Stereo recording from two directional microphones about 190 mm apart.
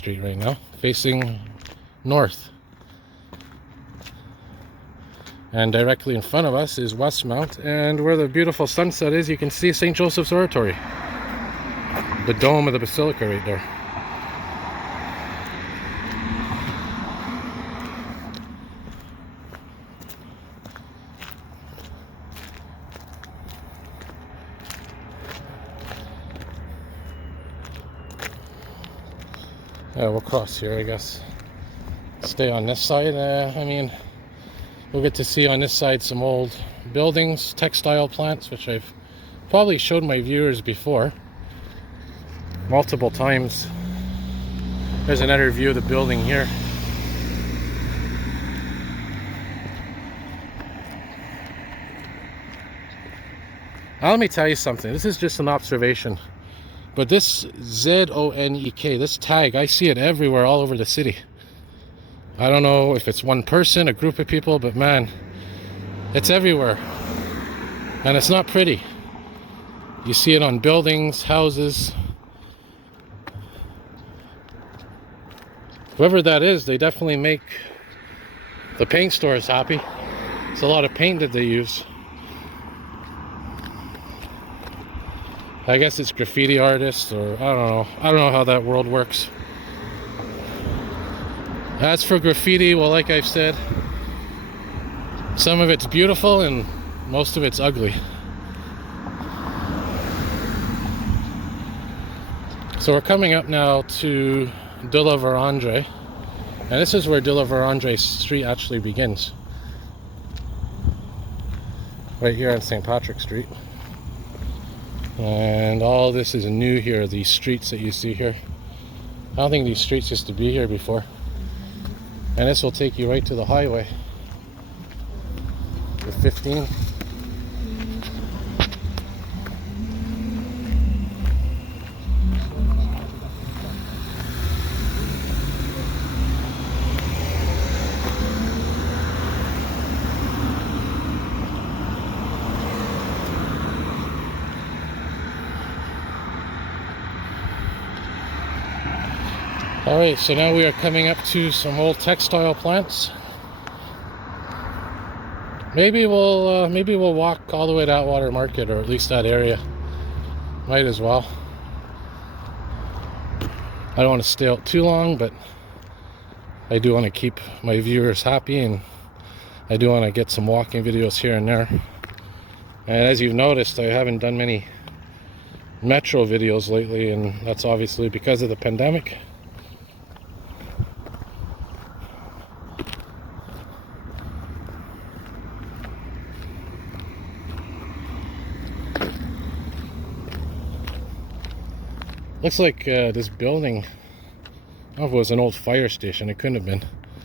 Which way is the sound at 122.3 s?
40° right (ahead or behind).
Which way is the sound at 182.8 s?
10° left (ahead or behind).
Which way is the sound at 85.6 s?
35° right (ahead or behind).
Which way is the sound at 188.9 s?
15° left (ahead or behind).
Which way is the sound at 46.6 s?
55° left (ahead or behind).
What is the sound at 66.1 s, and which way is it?
Speech, 40° right (ahead or behind).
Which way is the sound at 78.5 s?
60° right (ahead or behind).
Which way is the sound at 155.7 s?
30° right (ahead or behind).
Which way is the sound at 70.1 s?
35° right (ahead or behind).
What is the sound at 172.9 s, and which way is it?
Speech, 40° right (ahead or behind).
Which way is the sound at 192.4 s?
40° right (ahead or behind).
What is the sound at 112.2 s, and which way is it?
Speech, 15° right (ahead or behind).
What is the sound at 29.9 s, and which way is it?
Speech, 20° right (ahead or behind).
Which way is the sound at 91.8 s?
45° right (ahead or behind).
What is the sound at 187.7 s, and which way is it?
Vehicle, 55° left (ahead or behind).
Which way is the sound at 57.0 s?
30° right (ahead or behind).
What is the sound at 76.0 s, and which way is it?
Speech, 30° right (ahead or behind).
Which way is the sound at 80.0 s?
65° left (ahead or behind).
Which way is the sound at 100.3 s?
65° left (ahead or behind).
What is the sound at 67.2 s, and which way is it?
Vehicle, 70° left (ahead or behind).